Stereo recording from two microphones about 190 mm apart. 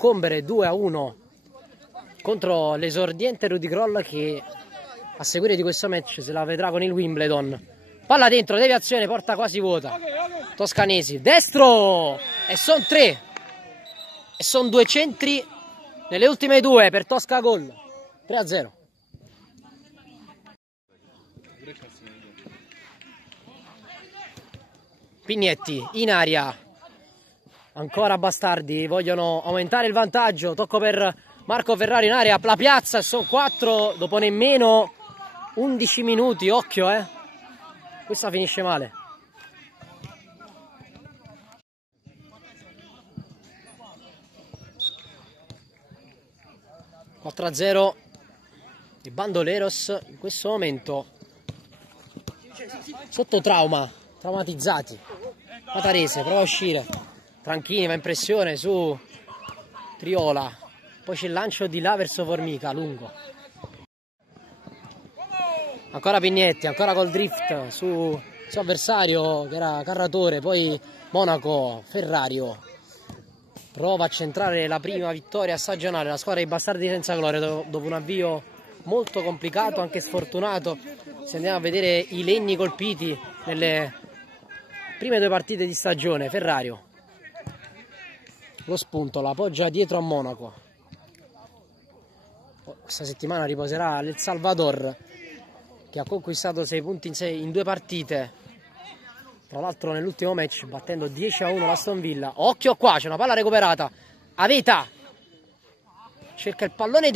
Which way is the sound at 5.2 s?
15° left (ahead or behind).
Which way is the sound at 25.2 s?
Centre (ahead or behind).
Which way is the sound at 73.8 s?
25° left (ahead or behind).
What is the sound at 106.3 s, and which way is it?
Speech, 5° left (ahead or behind).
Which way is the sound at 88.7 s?
25° left (ahead or behind).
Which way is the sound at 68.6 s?
25° left (ahead or behind).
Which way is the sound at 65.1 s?
60° left (ahead or behind).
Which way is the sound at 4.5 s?
25° right (ahead or behind).